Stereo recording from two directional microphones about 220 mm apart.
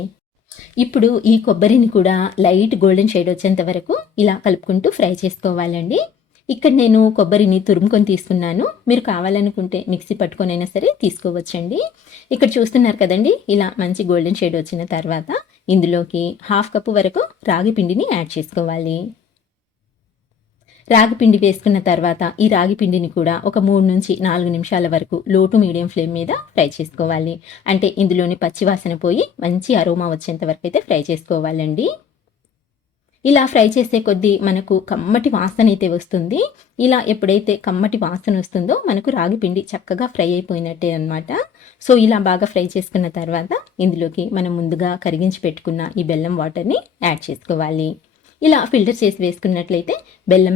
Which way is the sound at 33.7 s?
35° left (ahead or behind).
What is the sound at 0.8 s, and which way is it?
Speech, 35° left (ahead or behind).